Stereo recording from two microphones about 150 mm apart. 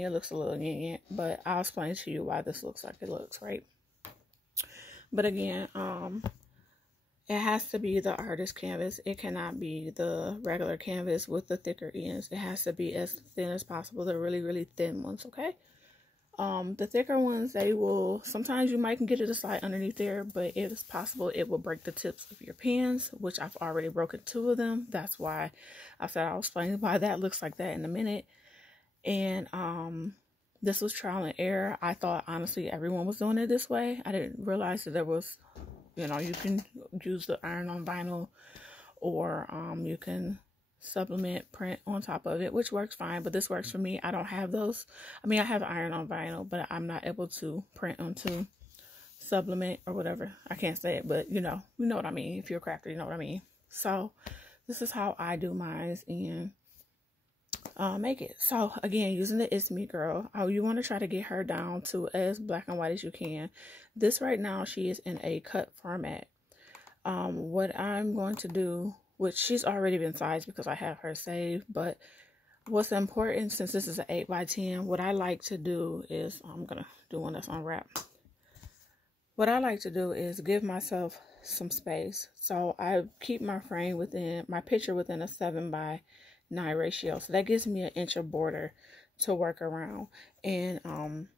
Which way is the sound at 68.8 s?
15° right (ahead or behind).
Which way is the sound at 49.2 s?
15° right (ahead or behind).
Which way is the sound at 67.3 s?
20° right (ahead or behind).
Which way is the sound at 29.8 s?
20° right (ahead or behind).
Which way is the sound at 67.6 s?
10° right (ahead or behind).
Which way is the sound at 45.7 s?
10° right (ahead or behind).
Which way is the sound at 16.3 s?
20° right (ahead or behind).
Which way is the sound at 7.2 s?
5° right (ahead or behind).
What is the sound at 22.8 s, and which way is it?
Speech, 5° right (ahead or behind).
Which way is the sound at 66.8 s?
10° right (ahead or behind).